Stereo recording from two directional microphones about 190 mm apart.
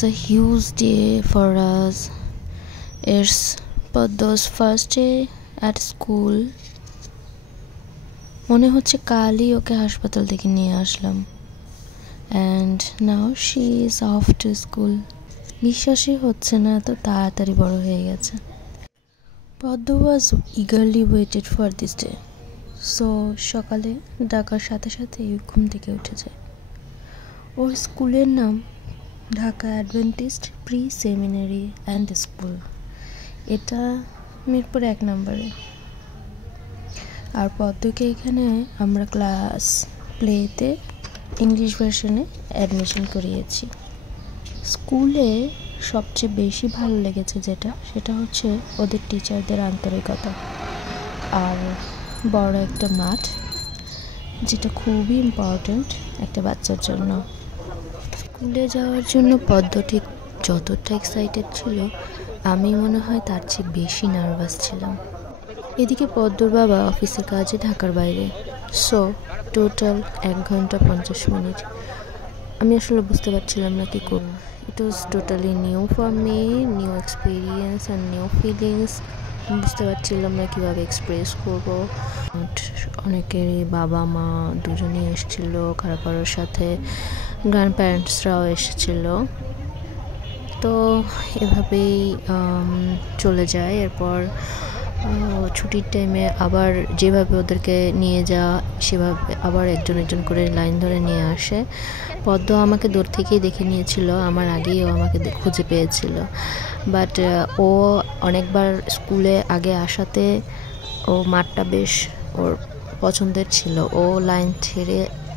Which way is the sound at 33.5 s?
35° left (ahead or behind).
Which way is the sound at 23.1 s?
50° left (ahead or behind).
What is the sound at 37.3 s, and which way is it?
A woman's voice, 45° left (ahead or behind).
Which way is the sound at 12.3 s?
50° left (ahead or behind).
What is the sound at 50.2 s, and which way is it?
Vehicle, centre (ahead or behind).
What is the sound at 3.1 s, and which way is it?
Speech, 55° left (ahead or behind).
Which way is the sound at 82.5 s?
50° left (ahead or behind).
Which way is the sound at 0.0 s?
55° left (ahead or behind).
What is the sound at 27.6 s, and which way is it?
A woman's voice, 40° left (ahead or behind).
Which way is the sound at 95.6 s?
40° left (ahead or behind).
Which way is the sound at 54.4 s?
40° left (ahead or behind).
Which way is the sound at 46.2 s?
35° left (ahead or behind).